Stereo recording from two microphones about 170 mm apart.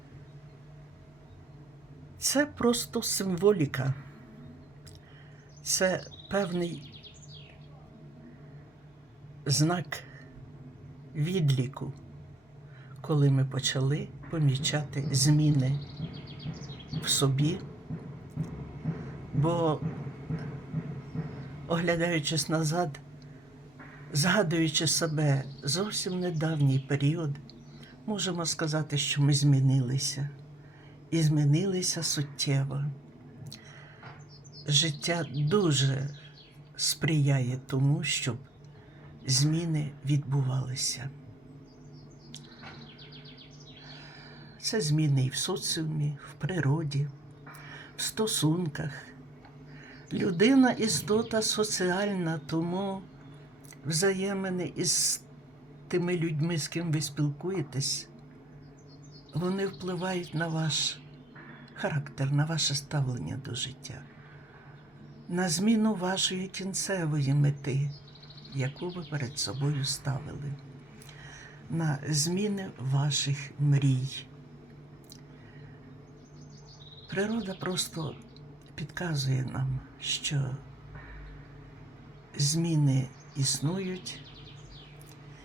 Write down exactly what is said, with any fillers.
Це просто символіка. Це певний знак відліку, коли ми почали помічати зміни в собі, бо, оглядаючись назад, згадуючи себе зовсім недавній період, можемо сказати, що ми змінилися. І змінилися суттєво. Життя дуже сприяє тому, щоб зміни відбувалися. Це зміни і в соціумі, в природі, в стосунках. Людина – істота соціальна, тому взаємини із тими людьми, з ким ви спілкуєтесь, вони впливають на ваш характер, на ваше ставлення до життя, на зміну вашої кінцевої мети, яку ви перед собою ставили, на зміни ваших мрій. Природа просто підказує нам, що зміни існують,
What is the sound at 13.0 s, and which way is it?
Speech, 15° right (ahead or behind).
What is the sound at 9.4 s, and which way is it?
Speech, 15° right (ahead or behind).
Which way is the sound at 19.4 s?
15° right (ahead or behind).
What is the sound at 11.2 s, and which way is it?
Speech, 15° right (ahead or behind).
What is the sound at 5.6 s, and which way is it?
Speech, 15° right (ahead or behind).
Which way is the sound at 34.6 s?
15° right (ahead or behind).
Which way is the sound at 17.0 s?
15° right (ahead or behind).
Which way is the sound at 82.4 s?
15° right (ahead or behind).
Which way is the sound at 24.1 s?
15° right (ahead or behind).